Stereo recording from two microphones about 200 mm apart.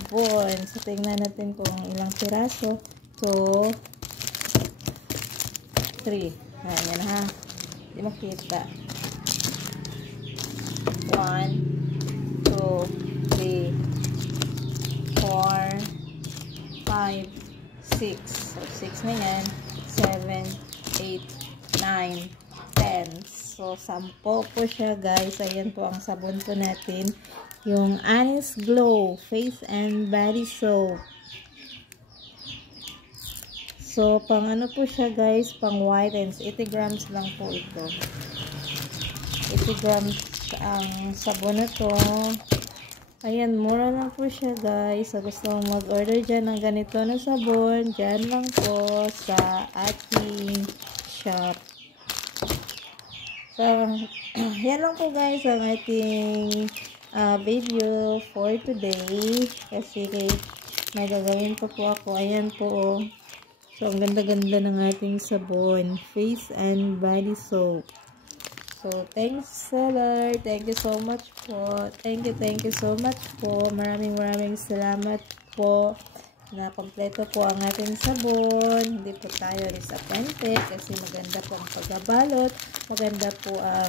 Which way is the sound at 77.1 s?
40° right (ahead or behind).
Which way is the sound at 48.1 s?
40° right (ahead or behind).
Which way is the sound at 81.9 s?
60° right (ahead or behind).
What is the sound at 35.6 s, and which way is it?
Speech, 40° right (ahead or behind).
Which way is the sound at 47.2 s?
60° right (ahead or behind).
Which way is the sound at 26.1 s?
50° right (ahead or behind).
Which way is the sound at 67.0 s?
65° right (ahead or behind).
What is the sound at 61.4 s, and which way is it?
Speech, 50° right (ahead or behind).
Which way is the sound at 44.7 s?
60° right (ahead or behind).